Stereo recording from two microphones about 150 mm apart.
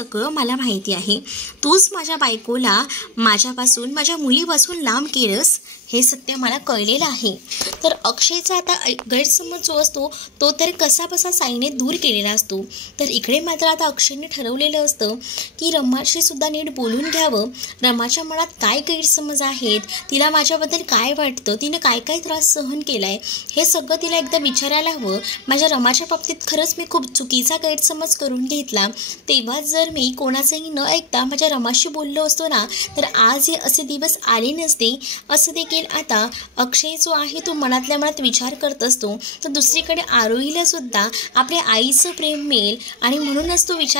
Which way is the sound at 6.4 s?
35° left (ahead or behind).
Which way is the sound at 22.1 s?
30° left (ahead or behind).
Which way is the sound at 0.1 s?
20° left (ahead or behind).